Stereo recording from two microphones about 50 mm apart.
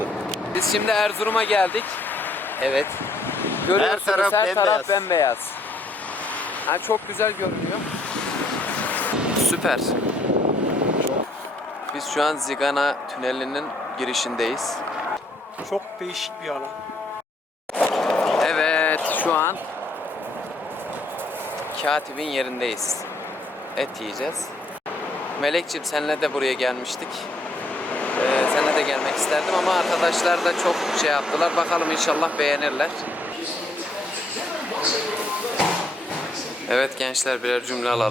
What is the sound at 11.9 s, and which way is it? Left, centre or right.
Speech, centre.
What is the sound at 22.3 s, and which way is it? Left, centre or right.
Speech, centre.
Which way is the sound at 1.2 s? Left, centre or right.
Left.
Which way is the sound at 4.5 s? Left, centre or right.
Left.